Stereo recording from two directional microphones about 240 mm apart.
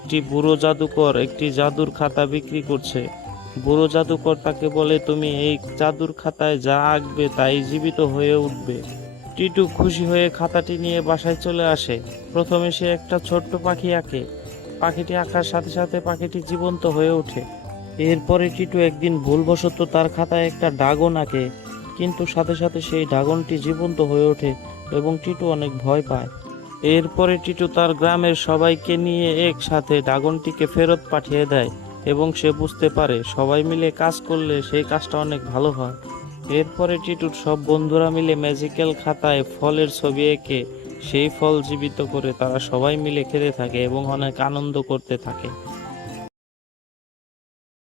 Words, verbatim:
একটি বুড়ো জাদুকর একটি জাদুর খাতা বিক্রি করছে। বুড়ো জাদুকর তাকে বলে, তুমি এই জাদুর খাতায় যা আঁকবে তাই জীবিত হয়ে উঠবে। টিটু খুশি হয়ে খাতাটি নিয়ে বাসায় চলে আসে। প্রথমে সে একটা ছোট্ট পাখি আঁকে। পাখিটি আঁকার সাথে সাথে পাখিটি জীবন্ত হয়ে ওঠে। এরপরে টিটু একদিন ভুলবশত তার খাতায় একটা ড্রাগন আঁকে, কিন্তু সাথে সাথে সেই ড্রাগনটি জীবন্ত হয়ে ওঠে এবং টিটু অনেক ভয় পায়। এরপরে টিটু তার গ্রামের সবাইকে নিয়ে একসাথে ড্রাগনটিকে ফেরত পাঠিয়ে দেয় এবং সে বুঝতে পারে সবাই মিলে কাজ করলে সেই কাজটা অনেক ভালো হয়। এরপরে টিটুর সব বন্ধুরা মিলে ম্যাজিক্যাল খাতায় ফলের ছবি এঁকে সেই ফল জীবিত করে তারা সবাই মিলে খেতে থাকে এবং অনেক আনন্দ করতে থাকে।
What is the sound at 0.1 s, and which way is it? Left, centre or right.
Speech, left.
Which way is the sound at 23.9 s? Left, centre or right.
Left.